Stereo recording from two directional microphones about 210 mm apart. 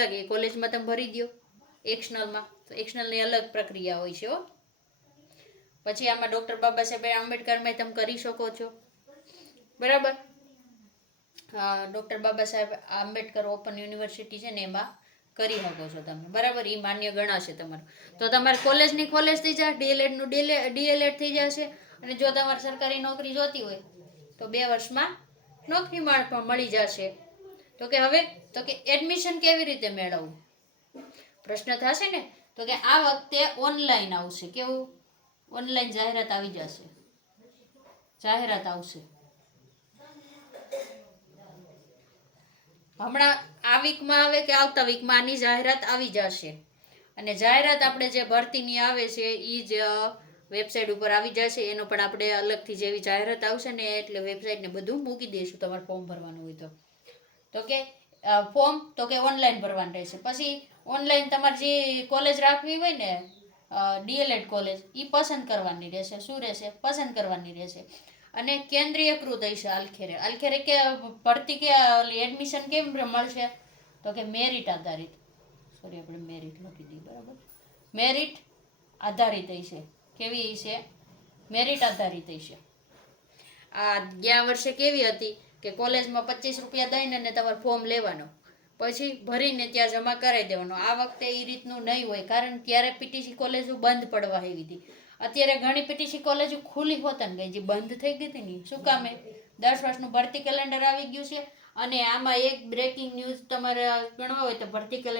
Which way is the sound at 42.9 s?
40° left (ahead or behind).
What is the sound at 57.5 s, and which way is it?
Speech, 40° left (ahead or behind).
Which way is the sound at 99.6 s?
40° left (ahead or behind).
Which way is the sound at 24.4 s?
45° left (ahead or behind).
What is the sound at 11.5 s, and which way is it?
Speech, 45° left (ahead or behind).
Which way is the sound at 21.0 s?
45° left (ahead or behind).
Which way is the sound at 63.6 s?
40° left (ahead or behind).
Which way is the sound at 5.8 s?
45° left (ahead or behind).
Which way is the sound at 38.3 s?
20° left (ahead or behind).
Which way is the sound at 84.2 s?
50° left (ahead or behind).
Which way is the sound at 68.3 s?
45° left (ahead or behind).